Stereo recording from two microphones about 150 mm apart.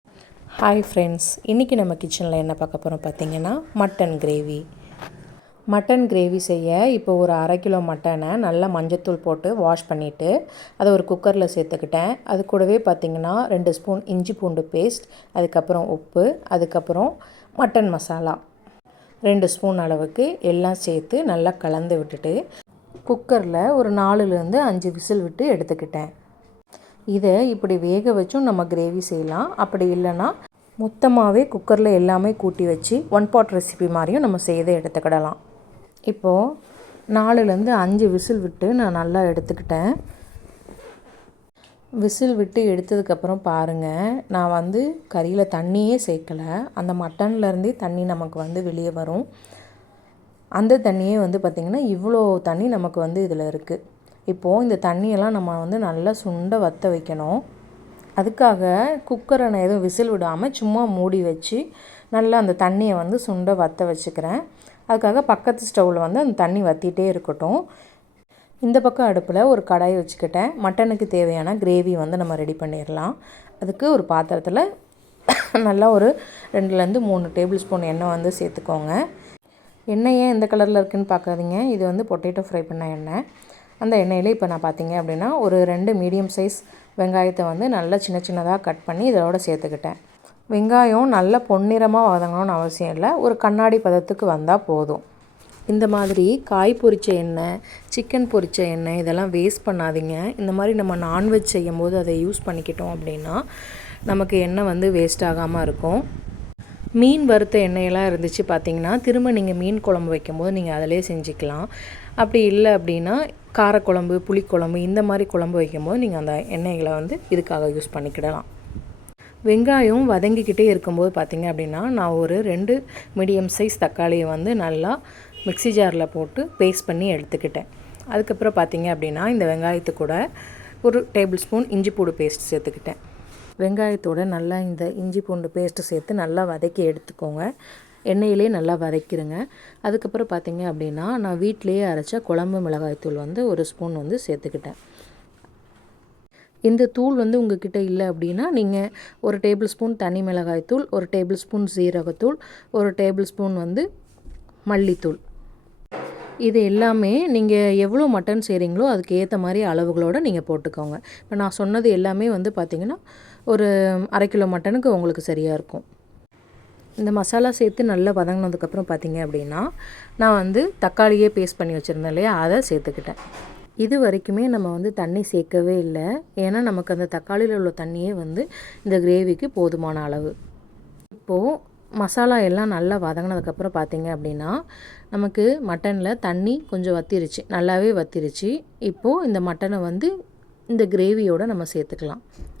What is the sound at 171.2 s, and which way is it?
A woman's voice, 20° left (ahead or behind).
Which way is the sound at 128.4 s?
10° left (ahead or behind).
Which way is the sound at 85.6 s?
15° left (ahead or behind).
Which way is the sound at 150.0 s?
5° left (ahead or behind).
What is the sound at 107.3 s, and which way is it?
A woman's voice, 10° left (ahead or behind).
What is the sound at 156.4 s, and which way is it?
A woman's voice, 10° left (ahead or behind).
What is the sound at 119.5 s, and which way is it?
A woman's voice, 10° left (ahead or behind).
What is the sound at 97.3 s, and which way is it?
A woman's voice, 25° left (ahead or behind).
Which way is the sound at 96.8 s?
5° left (ahead or behind).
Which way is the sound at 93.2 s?
20° right (ahead or behind).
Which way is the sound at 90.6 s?
Centre (ahead or behind).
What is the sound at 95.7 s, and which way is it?
Speech, 20° left (ahead or behind).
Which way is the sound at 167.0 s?
10° left (ahead or behind).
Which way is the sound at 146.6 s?
10° left (ahead or behind).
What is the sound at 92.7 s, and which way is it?
A woman's voice, 15° left (ahead or behind).